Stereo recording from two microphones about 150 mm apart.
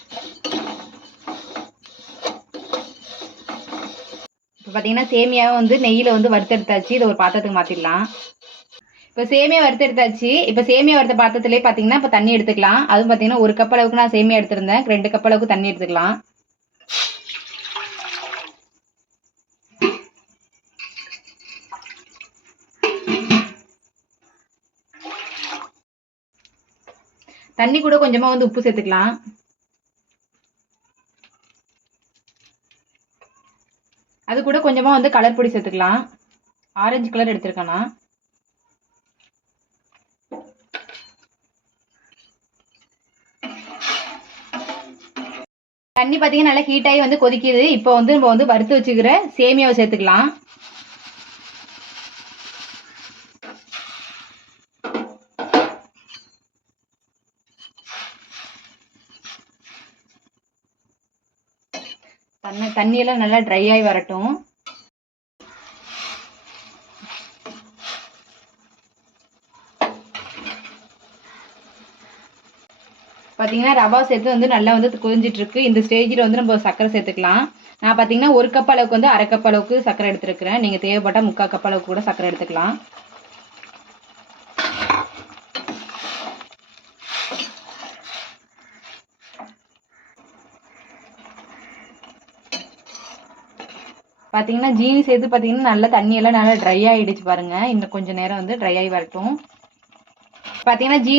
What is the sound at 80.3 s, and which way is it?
Speech, 40° right (ahead or behind).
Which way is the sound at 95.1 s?
25° right (ahead or behind).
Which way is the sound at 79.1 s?
90° right.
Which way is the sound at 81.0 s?
60° right (ahead or behind).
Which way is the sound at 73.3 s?
55° right (ahead or behind).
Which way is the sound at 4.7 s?
50° right (ahead or behind).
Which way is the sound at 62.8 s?
50° right (ahead or behind).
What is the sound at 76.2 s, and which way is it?
A woman's voice, 70° right (ahead or behind).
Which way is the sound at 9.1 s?
65° right (ahead or behind).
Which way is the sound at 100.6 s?
40° right (ahead or behind).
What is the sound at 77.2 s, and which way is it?
Speech, 40° right (ahead or behind).